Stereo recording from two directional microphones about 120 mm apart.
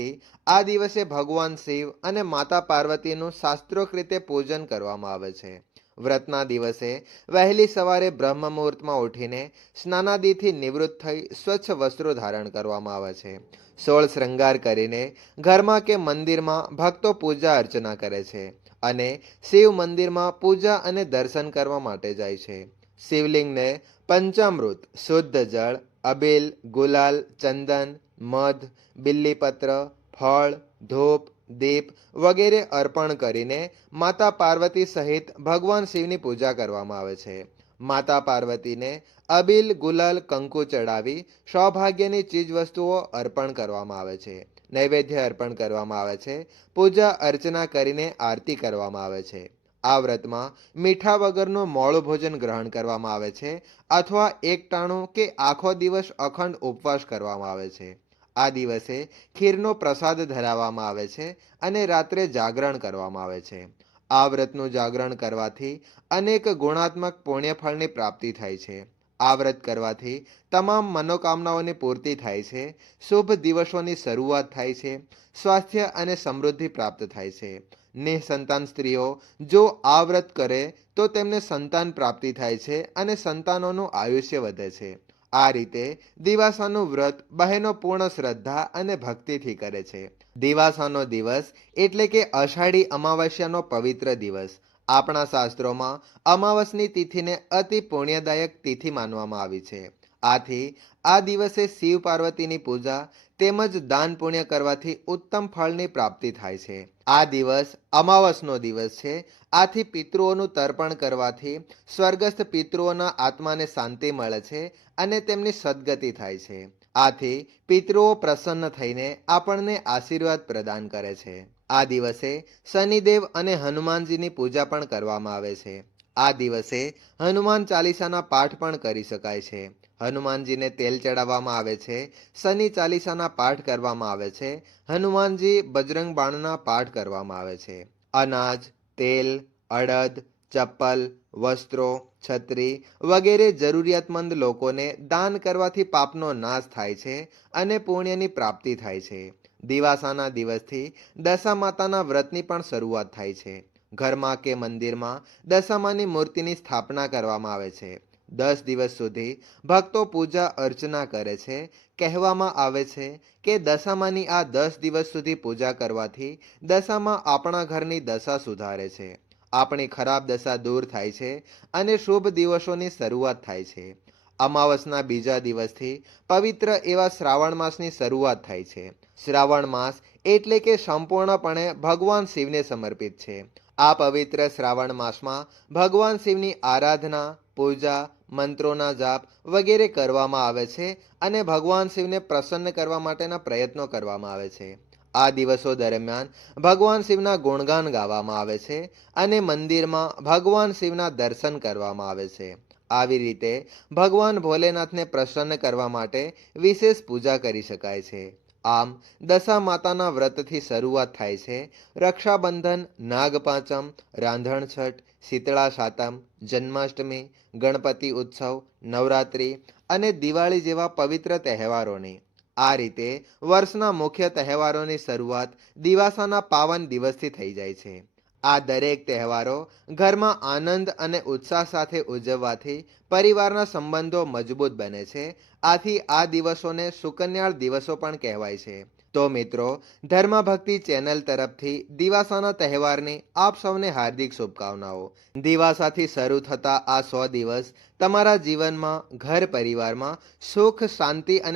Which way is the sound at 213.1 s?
35° right (ahead or behind).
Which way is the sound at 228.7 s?
30° right (ahead or behind).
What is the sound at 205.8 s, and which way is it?
Speech, 30° right (ahead or behind).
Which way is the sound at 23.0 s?
30° right (ahead or behind).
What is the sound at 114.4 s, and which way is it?
A man's voice, 30° right (ahead or behind).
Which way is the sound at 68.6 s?
35° right (ahead or behind).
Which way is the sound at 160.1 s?
25° right (ahead or behind).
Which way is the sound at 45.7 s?
30° right (ahead or behind).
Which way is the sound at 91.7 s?
30° right (ahead or behind).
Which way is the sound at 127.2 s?
30° right (ahead or behind).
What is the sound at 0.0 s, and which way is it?
Speech, 30° right (ahead or behind).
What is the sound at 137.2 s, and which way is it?
Speech, 30° right (ahead or behind).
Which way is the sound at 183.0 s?
25° right (ahead or behind).